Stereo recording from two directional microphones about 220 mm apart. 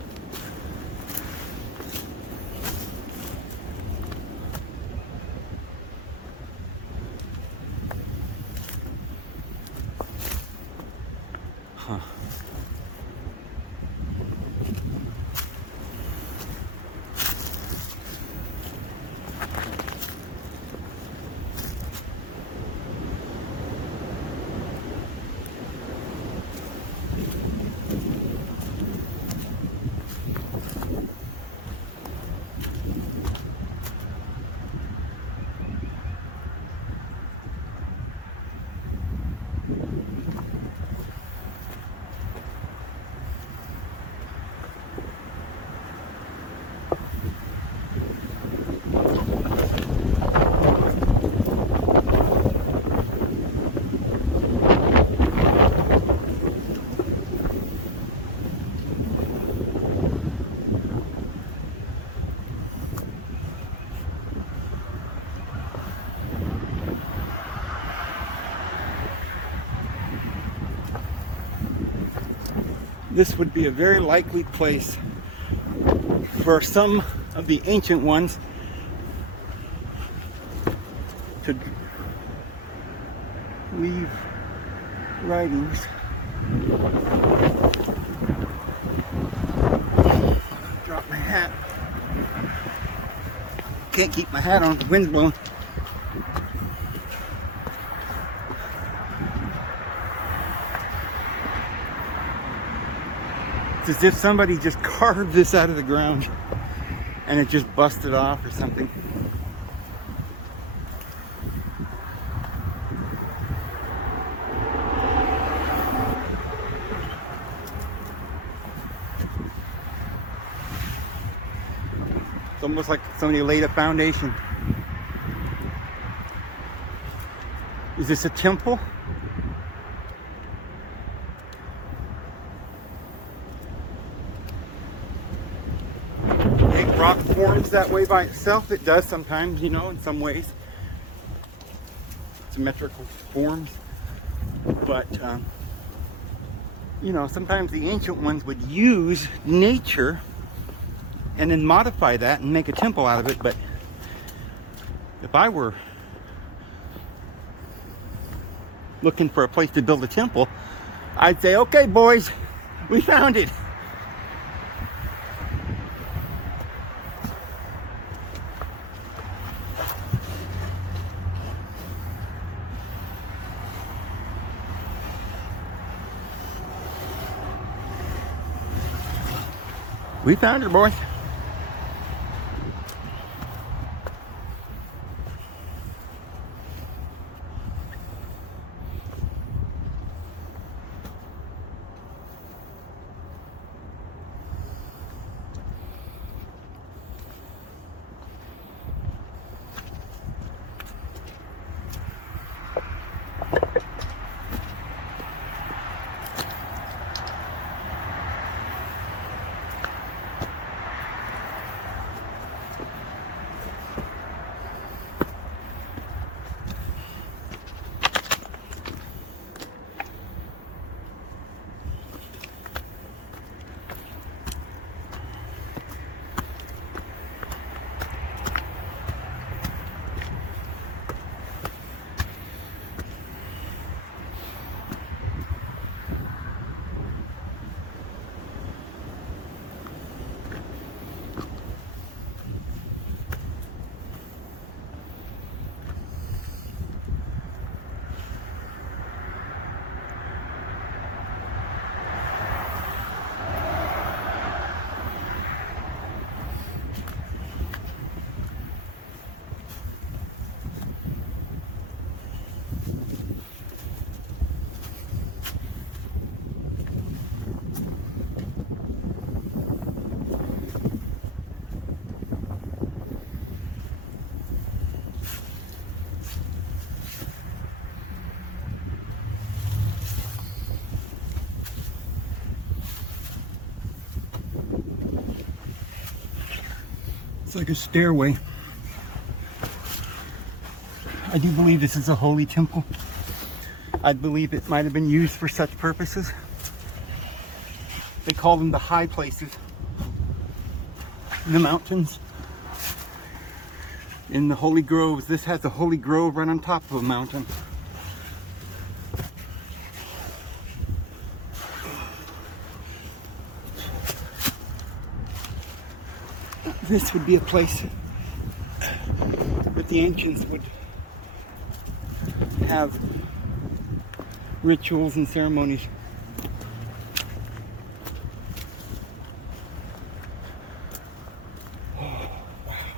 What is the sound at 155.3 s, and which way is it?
Speech, 30° right (ahead or behind).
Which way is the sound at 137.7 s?
15° right (ahead or behind).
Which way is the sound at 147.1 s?
15° right (ahead or behind).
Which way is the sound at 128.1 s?
20° right (ahead or behind).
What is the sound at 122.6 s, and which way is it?
Speech, 20° right (ahead or behind).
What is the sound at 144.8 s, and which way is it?
Speech, 25° right (ahead or behind).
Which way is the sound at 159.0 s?
30° right (ahead or behind).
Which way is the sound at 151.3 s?
25° right (ahead or behind).